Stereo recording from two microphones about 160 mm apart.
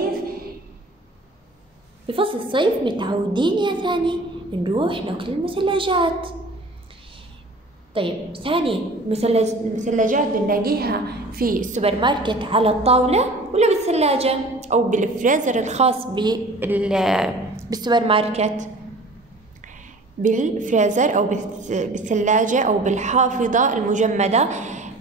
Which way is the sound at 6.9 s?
35° right (ahead or behind).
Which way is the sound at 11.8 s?
30° right (ahead or behind).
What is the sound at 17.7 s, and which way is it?
A woman's voice, 30° right (ahead or behind).